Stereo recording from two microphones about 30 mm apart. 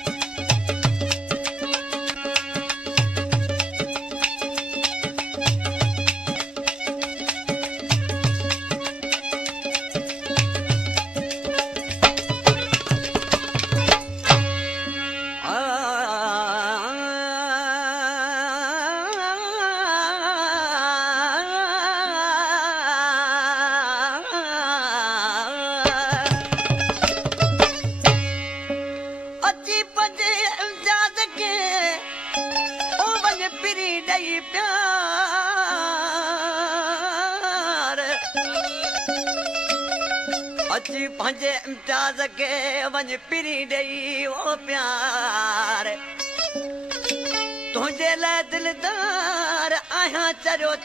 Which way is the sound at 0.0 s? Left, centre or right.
Right.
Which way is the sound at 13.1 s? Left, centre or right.
Right.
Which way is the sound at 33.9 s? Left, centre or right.
Right.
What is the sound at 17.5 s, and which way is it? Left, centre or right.
Music, right.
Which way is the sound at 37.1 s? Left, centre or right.
Right.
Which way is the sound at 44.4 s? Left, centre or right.
Right.